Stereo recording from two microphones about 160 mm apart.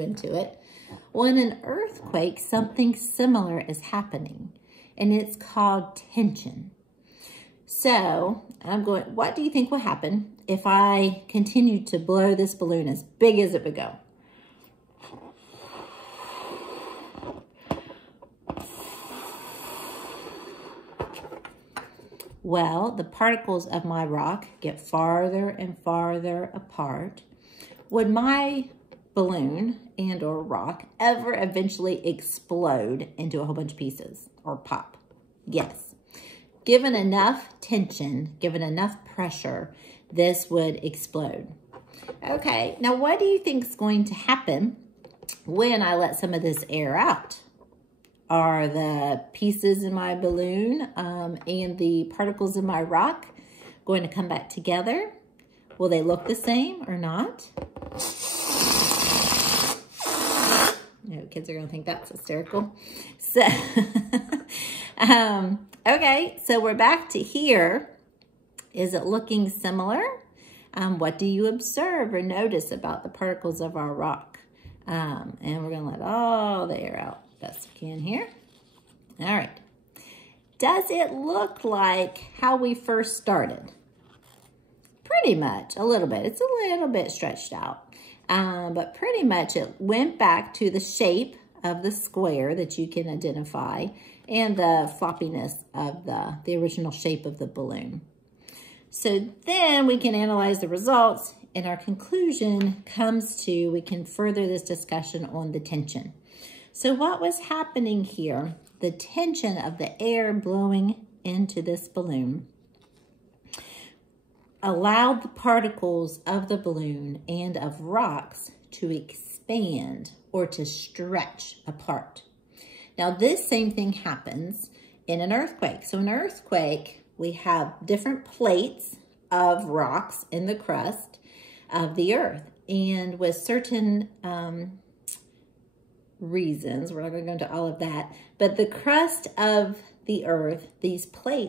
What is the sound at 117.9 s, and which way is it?
A woman's voice, 15° left (ahead or behind).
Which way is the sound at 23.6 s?
15° left (ahead or behind).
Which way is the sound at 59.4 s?
15° left (ahead or behind).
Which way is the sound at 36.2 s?
20° left (ahead or behind).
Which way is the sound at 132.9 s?
15° left (ahead or behind).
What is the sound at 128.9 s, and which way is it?
A woman's voice, 20° left (ahead or behind).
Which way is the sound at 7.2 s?
15° left (ahead or behind).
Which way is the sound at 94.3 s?
15° left (ahead or behind).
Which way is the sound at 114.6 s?
15° left (ahead or behind).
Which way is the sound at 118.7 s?
20° left (ahead or behind).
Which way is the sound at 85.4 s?
15° left (ahead or behind).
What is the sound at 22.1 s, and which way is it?
Speech, 15° left (ahead or behind).